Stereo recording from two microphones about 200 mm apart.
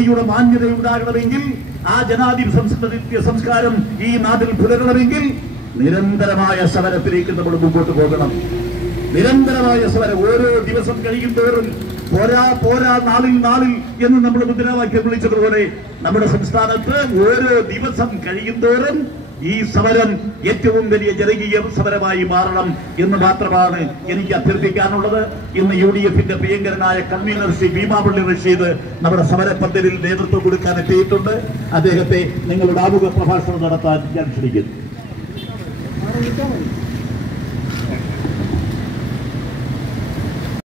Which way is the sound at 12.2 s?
60° right (ahead or behind).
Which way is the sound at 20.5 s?
60° right (ahead or behind).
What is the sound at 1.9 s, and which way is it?
A man's voice, 65° right (ahead or behind).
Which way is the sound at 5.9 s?
60° right (ahead or behind).